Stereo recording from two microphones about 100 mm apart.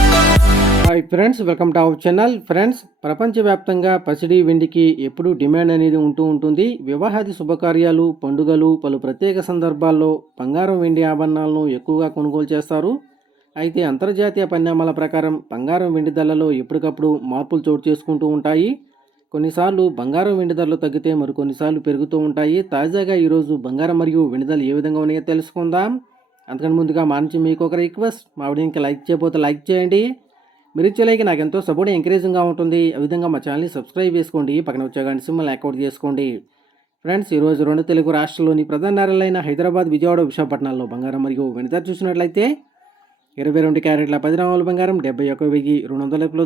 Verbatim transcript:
Hi friends, welcome to our channel. Friends, ప్రపంచవ్యాప్తంగా పసిడి వెండికి ఎప్పుడూ డిమాండ్ అనేది ఉంటూ ఉంటుంది. వివాహాది శుభకార్యాలు, పండుగలు, పలు ప్రత్యేక సందర్భాల్లో బంగారం వెండి ఆభరణాలను ఎక్కువగా కొనుగోలు చేస్తారు. అయితే అంతర్జాతీయ పరిణామాల ప్రకారం బంగారం వెండి ధరలలో ఎప్పటికప్పుడు మార్పులు చోటు చేసుకుంటూ ఉంటాయి. కొన్నిసార్లు బంగారం వెండి ధరలు తగ్గితే మరికొన్నిసార్లు పెరుగుతూ ఉంటాయి. తాజాగా ఈరోజు బంగారం మరియు వెండి ధరలు ఏ విధంగా ఉన్నాయో తెలుసుకుందాం. అంతకన్నా ముందుగా మా నుంచి మీకు ఒక రిక్వెస్ట్, మా వీడియోకి లైక్ చేయకపోతే లైక్ చేయండి. మీరు ఇచ్చే లైక్ నాకు ఎంతో సపోర్ట్ ఎంకరేజింగ్గా ఉంటుంది. ఆ విధంగా మా ఛానల్ని సబ్స్క్రైబ్ చేసుకోండి, పక్కన వచ్చే గంట సింబల్ యాక్టివేట్ చేసుకోండి. ఫ్రెండ్స్, ఈరోజు రెండు తెలుగు రాష్ట్రాల్లోని ప్రధాన నగరాలైన హైదరాబాద్, విజయవాడ, విశాఖపట్నాల్లో బంగారం మరియు వెండి ధర చూసినట్లయితే ఇరవై రెండు క్యారెట్ల పది గ్రాముల బంగారం డెబ్బై ఒక వెయ్యి రెండు వందల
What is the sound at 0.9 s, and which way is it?
Speech, 60° right (ahead or behind).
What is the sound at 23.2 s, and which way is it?
Speech, 50° right (ahead or behind).